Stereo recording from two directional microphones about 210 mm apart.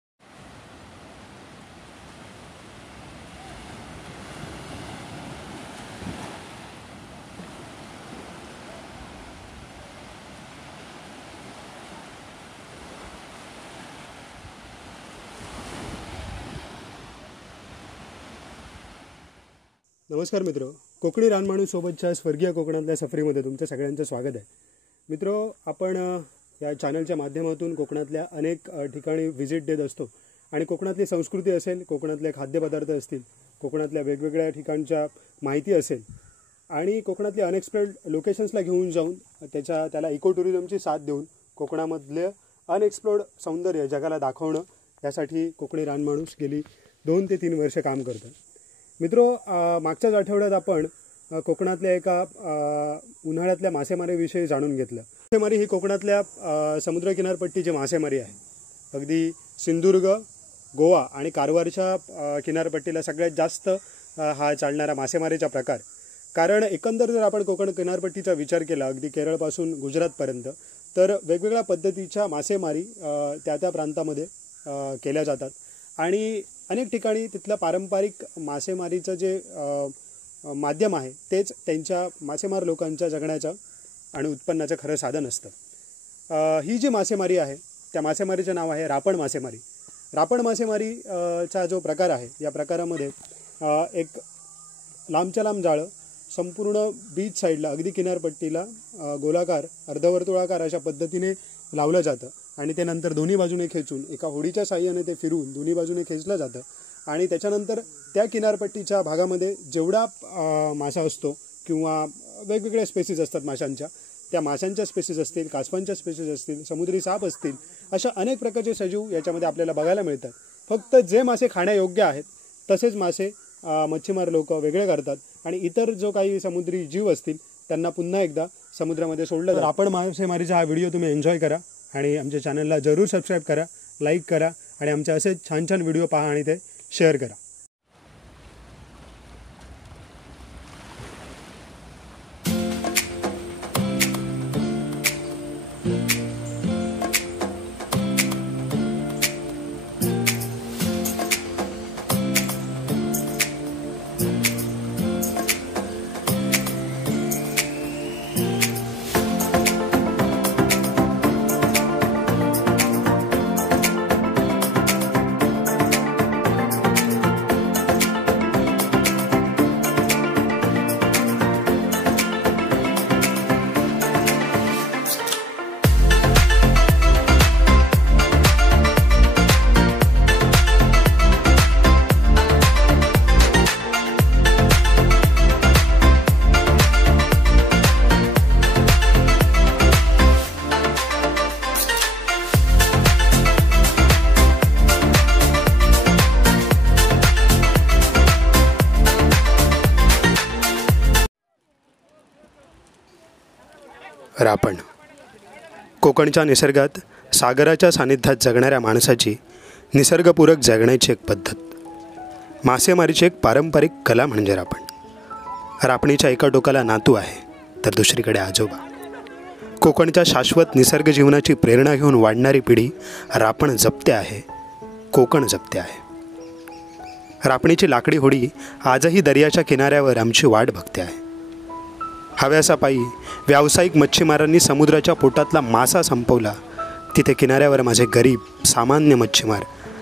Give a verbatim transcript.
नमस्कार मित्र, कोकणी रानमाणूसोबतच्या स्वर्गीय कोकणातल्या सफरीमध्ये तुमचं सगळ्यांचं स्वागत आहे. मित्र, आपण या चॅनलच्या माध्यमातून कोकणातल्या अनेक ठिकाणी व्हिजिट देत असतो आणि कोकणातली संस्कृती असेल, कोकणातले खाद्यपदार्थ असतील, कोकणातल्या वेगवेगळ्या ठिकाणच्या माहिती असेल आणि कोकणातल्या अनएक्सप्लोर्ड लोकेशन्सला घेऊन जाऊन त्याच्या त्याला इको टुरिझमची साथ देऊन कोकणामधले अनएक्सप्लोर्ड सौंदर्य जगाला दाखवणं यासाठी कोकणी रानमाणूस गेली दोन ते तीन वर्ष काम करतं. मित्रो, मागच्याच आठवड्यात आपण कोकणातल्या एका उन्हाळ्यातल्या मासेमारीविषयी जाणून घेतलं. मासेमारी ही कोकणातल्या समुद्रकिनारपट्टीची मासेमारी आहे. अगदी सिंधुदुर्ग, गोवा आणि कारवारच्या किनारपट्टीला सगळ्यात जास्त हा चालणारा मासेमारीचा प्रकार. कारण एकंदर जर आपण कोकण किनारपट्टीचा विचार केला, अगदी केरळपासून गुजरातपर्यंत, तर वेगवेगळ्या पद्धतीच्या मासेमारी त्या त्या प्रांतामध्ये केल्या जातात आणि अनेक ठिकाणी तिथलं पारंपरिक मासेमारीचं जे माध्यम आहे तेच त्यांच्या मासेमार लोकांच्या जगण्याचं आणि उत्पन्नाचं खरं साधन असतं. ही जी मासेमारी आहे त्या मासेमारीचं नाव आहे रापण मासेमारी. रापण मासेमारीचा जो प्रकार आहे या प्रकारामध्ये एक लांबच्या लांब जाळं संपूर्ण बीच साईडला अगदी किनारपट्टीला गोलाकार अर्धवर्तुळाकार अशा पद्धतीने लावलं जातं आणि ते नंतर दोन्ही बाजूने खेचून एका होडीच्या साहाय्याने ते फिरवून दोन्ही बाजूने खेचलं जातं आणि त्याच्यानंतर त्या किनारपट्टीच्या भागामध्ये जेवढा मासा असतो किंवा वेगवेगळ्या स्पेसीज असतात माशांच्या, त्या माशांच्या स्पेसीज असतील, कासवांच्या स्पेसीज असतील, समुद्री साप असतील, अशा अनेक प्रकारचे सजीव याच्यामध्ये आपल्याला बघायला मिळतात. फक्त जे मासे खाण्यायोग्य आहेत तसेच मासे मच्छीमार लोक वेगळे करतात आणि इतर जो काही समुद्री जीव असतील त्यांना पुन्हा एकदा समुद्रामध्ये सोडलं जातं. रापण मासेमारीचा हा व्हिडिओ तुम्ही एन्जॉय करा आणि आमच्या चॅनलला जरूर सबस्क्राईब करा, लाईक करा आणि आमचे असे छान छान व्हिडिओ पहा आणि ते शेअर करा. रापण कोकणच्या निसर्गात सागराच्या सानिध्यात जगणाऱ्या माणसाची निसर्गपूरक जगण्याची एक पद्धत. मासेमारीची एक पारंपरिक कला म्हणजे रापण. रापणीच्या एका टोकाला नातू आहे तर दुसरीकडे आजोबा. कोकणच्या शाश्वत निसर्ग जीवनाची प्रेरणा घेऊन वाढणारी पिढी रापण जपते आहे, कोकण जपते आहे. रापणीची लाकडी होडी आजही दर्याच्या किनाऱ्यावर आमची वाट बघते आहे. हव्यासापायी व्यावसायिक मच्छीमारांनी समुद्राच्या पोटातला मासा संपवला. तिथे किनाऱ्यावर माझे गरीब सामान्य मच्छीमार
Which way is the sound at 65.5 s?
35° left (ahead or behind).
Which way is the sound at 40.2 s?
10° left (ahead or behind).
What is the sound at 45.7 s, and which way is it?
Speech, 35° left (ahead or behind).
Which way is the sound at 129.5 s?
20° right (ahead or behind).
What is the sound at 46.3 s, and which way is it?
Speech, 50° left (ahead or behind).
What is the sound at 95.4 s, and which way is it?
Speech, 25° left (ahead or behind).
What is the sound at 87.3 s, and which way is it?
Speech, 30° left (ahead or behind).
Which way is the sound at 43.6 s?
5° right (ahead or behind).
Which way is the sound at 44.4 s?
10° left (ahead or behind).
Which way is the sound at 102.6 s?
15° left (ahead or behind).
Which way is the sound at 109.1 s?
25° left (ahead or behind).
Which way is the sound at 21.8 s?
45° left (ahead or behind).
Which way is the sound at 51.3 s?
45° left (ahead or behind).